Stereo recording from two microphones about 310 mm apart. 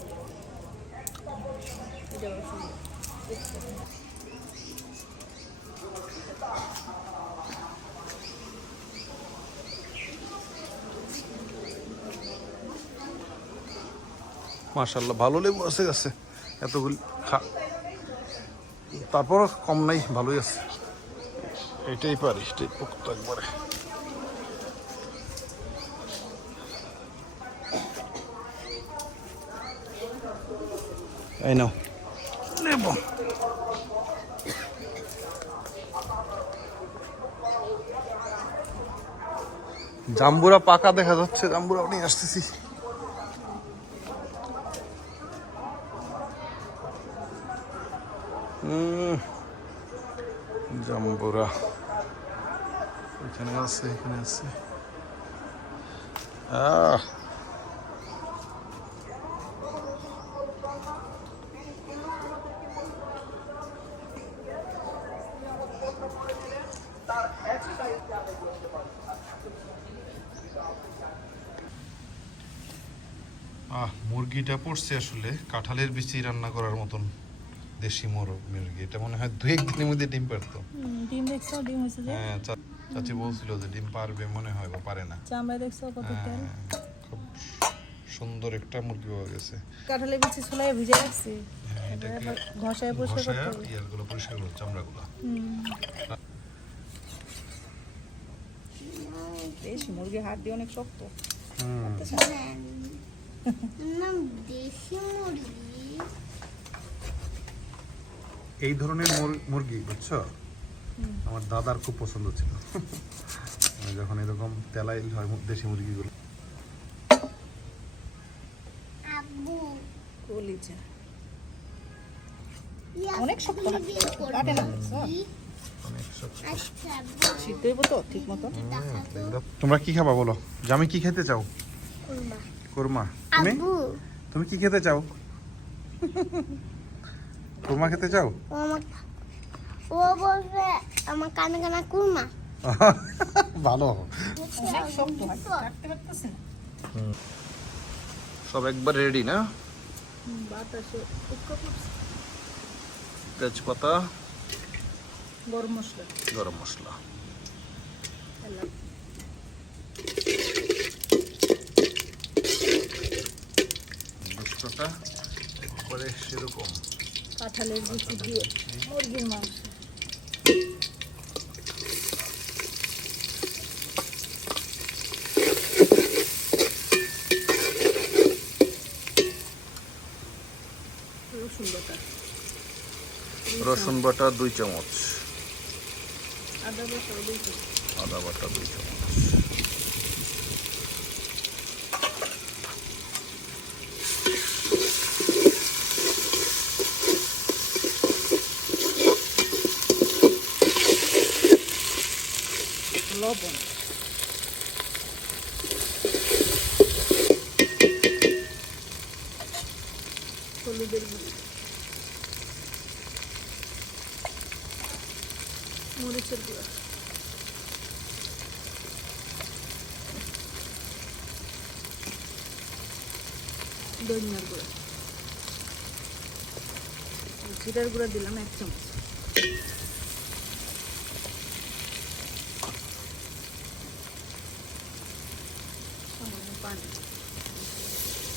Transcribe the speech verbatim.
মাশাআল্লাহ ভালো লেবু আছে আছে এতগুলি তারপর কম নাই ভালোই আছে এটাই পারি এটাই পোক্ত একবারে এই নাও লেবু জাম্বুরা পাকা দেখা যাচ্ছে জাম্বুরা নিয়ে আসতেছি জাম্বুরা এখানে আছে এখানে আছে আহ আহ মুরগিটা পড়ছে আসলে কাঁঠালের বিচি রান্না করার মতন দেশি মুরগি এটা মনে হয় দু একদিনের মধ্যে ডিম পারতো ডিম দেখছো ডিম হইছে যে হ্যাঁ চাচি বলছিল যে ডিম পারবে মনে হয় বা পারে না চামড়া দেখছো কতটা খুব সুন্দর একটা মুরগি হয়ে গেছে কাঁঠালের বিচি ছুলায় ভিজে রাখছি হ্যাঁ এটা ঘষায় পরিষ্কার করতে ইয়ারগুলো পরিষ্কার করতে চামড়াগুলো হুম দেশি মুরগি হাড় দিয়ে অনেক শক্ত হুম না দেশি মুরগি এই ধরনের মুরগি বুঝছো আমার দাদার খুব পছন্দ ছিল যখন এরকম তেলাইল হয় দেশি মুরগিগুলো আব্বু কলিজা অনেক শক্ত কাটে না অনেক শক্ত সিদ্ধ হইব তো ঠিক মতো তোমরা কি খাবা বলো জামি কি খেতে চাও কুরমা কুরমা তুমি তুমি কি খেতে চাও কুরমা খেতে চাও ও বলবে আমার কানে কানে কুরমা ভালো সব একবার রেডি না বাতাসে তেজপাতা গরম মশলা গরম মশলা দুষ্টটা পরে সেরকম কাঁঠালের বিচি দিয়ে মুরগির মাংস রসুন বাটা রসুন বাটা দুই চামচ আদা বাটা দুই চামচ আদা বাটা দুই চামচ লবণ হলুদের গুঁড়ো মরিচের গুঁড়ো ধনিয়ার গুঁড়ো জিরার গুঁড়ো দিলাম এক চামচ পানি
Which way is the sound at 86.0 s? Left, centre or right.
Centre.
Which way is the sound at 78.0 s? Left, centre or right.
Centre.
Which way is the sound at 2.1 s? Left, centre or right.
Centre.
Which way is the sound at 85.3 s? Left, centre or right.
Centre.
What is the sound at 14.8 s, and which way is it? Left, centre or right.
A man's voice, centre.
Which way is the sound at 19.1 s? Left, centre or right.
Centre.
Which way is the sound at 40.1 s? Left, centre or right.
Centre.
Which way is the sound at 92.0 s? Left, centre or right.
Centre.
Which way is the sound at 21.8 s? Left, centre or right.
Centre.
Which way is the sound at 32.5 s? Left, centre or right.
Centre.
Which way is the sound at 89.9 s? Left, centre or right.
Centre.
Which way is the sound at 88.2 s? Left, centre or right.
Centre.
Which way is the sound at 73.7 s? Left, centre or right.
Centre.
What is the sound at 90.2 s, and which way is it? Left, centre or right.
A man's voice, centre.